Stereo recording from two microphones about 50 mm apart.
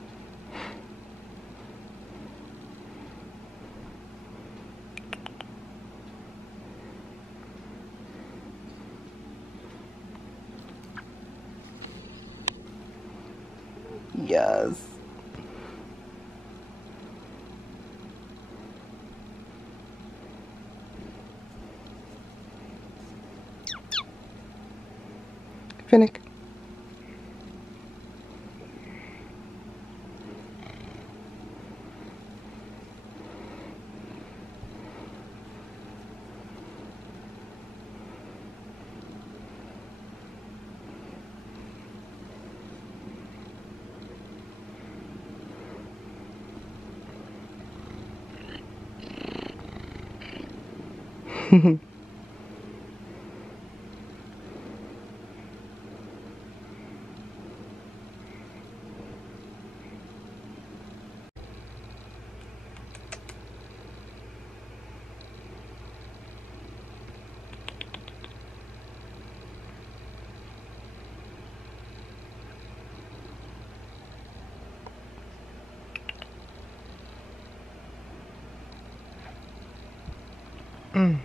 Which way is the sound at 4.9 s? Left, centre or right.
Centre.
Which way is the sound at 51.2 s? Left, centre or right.
Left.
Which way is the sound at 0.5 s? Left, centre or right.
Centre.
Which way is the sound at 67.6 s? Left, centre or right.
Left.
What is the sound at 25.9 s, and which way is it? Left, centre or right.
Speech, centre.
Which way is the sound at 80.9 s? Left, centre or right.
Centre.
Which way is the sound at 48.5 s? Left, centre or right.
Centre.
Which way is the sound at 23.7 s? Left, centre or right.
Centre.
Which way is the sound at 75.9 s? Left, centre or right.
Centre.